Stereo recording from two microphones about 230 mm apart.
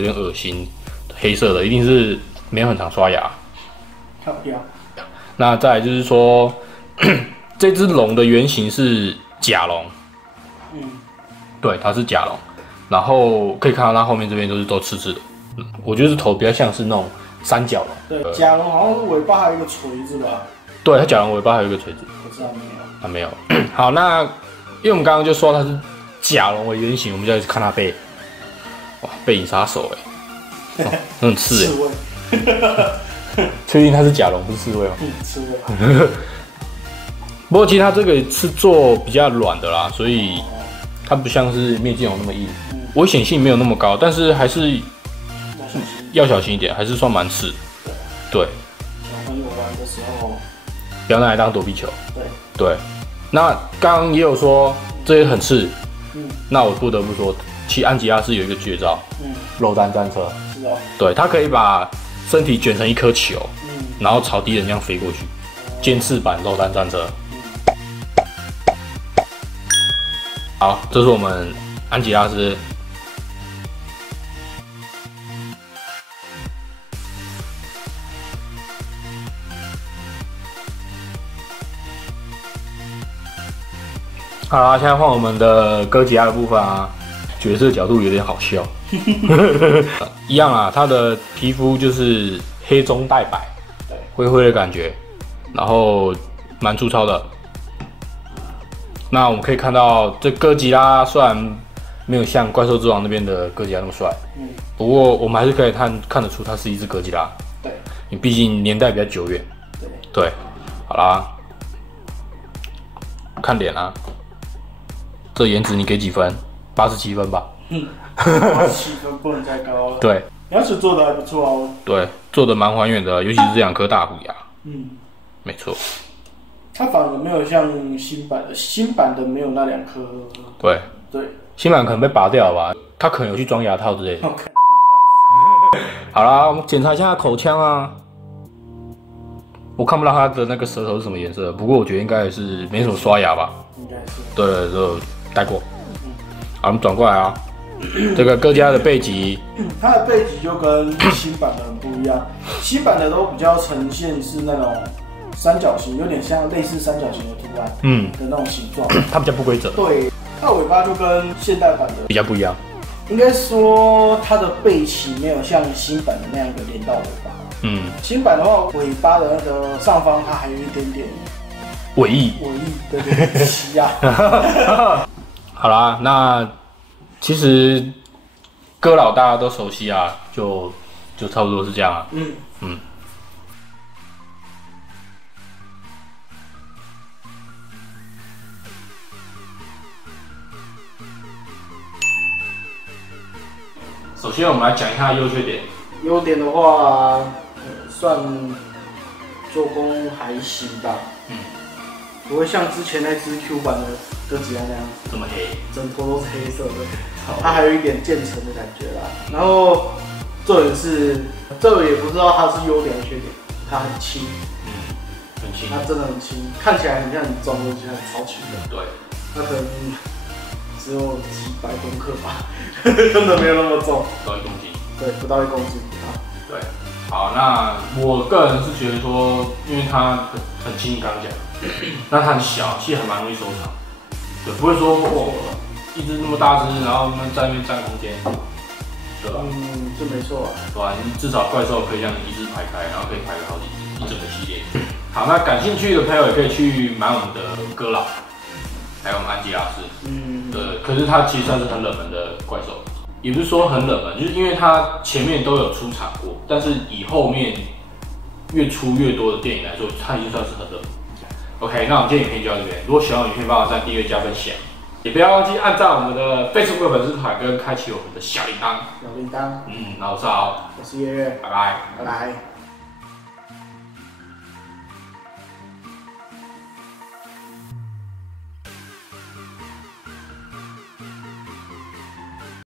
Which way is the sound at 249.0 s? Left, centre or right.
Centre.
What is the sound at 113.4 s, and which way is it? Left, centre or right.
Speech, centre.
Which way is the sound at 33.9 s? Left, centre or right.
Centre.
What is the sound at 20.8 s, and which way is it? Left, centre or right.
A man's voice, centre.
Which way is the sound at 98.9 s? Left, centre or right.
Centre.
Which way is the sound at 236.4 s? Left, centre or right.
Centre.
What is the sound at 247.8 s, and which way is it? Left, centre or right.
Speech, centre.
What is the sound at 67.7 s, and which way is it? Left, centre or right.
Plop, centre.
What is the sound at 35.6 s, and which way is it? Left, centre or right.
A man's voice, centre.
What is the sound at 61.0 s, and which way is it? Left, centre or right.
Speech, centre.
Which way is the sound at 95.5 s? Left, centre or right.
Centre.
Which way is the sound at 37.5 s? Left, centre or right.
Centre.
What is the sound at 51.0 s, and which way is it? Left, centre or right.
Speech, centre.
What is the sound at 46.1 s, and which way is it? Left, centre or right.
A man's voice, centre.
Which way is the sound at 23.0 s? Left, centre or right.
Centre.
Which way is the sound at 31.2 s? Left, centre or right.
Centre.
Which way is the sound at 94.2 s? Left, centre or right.
Centre.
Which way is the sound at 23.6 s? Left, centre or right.
Centre.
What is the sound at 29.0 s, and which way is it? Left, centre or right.
A man's voice, centre.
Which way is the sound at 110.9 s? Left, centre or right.
Centre.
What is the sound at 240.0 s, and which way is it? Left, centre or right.
Speech, centre.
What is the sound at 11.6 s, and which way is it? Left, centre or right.
A man's voice, centre.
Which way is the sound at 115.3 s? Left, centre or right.
Centre.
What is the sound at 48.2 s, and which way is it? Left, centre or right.
Music, centre.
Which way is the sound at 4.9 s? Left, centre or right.
Centre.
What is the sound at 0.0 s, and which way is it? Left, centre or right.
A man's voice, centre.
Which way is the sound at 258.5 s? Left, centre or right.
Centre.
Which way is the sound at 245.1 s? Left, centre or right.
Centre.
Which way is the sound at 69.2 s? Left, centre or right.
Centre.